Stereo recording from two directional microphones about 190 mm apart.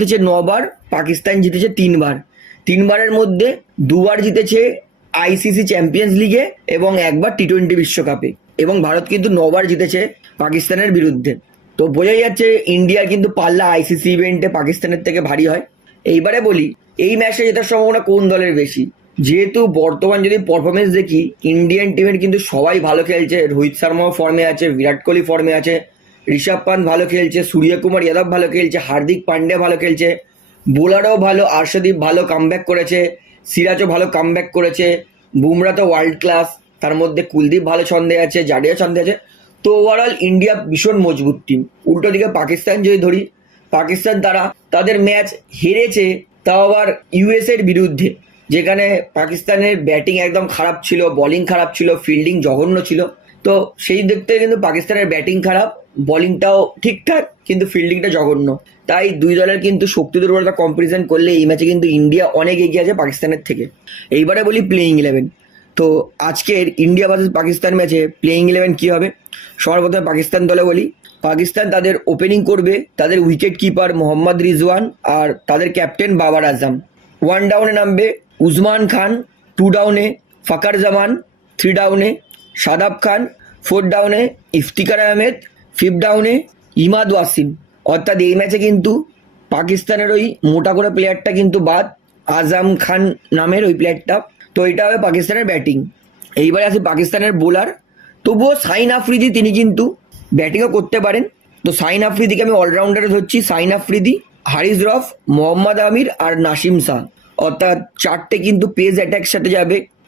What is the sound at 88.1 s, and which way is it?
Speech, 40° right (ahead or behind).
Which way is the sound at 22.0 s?
45° right (ahead or behind).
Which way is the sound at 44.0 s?
45° right (ahead or behind).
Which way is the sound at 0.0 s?
40° right (ahead or behind).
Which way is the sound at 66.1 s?
40° right (ahead or behind).